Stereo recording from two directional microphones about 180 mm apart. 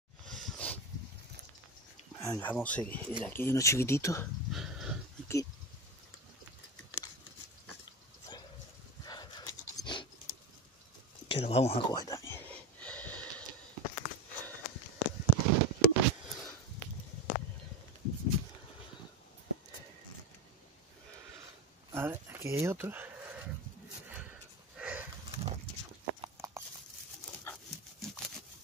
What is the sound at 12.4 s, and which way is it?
Wheeze, 5° left (ahead or behind).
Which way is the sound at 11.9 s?
20° left (ahead or behind).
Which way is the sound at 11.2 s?
35° left (ahead or behind).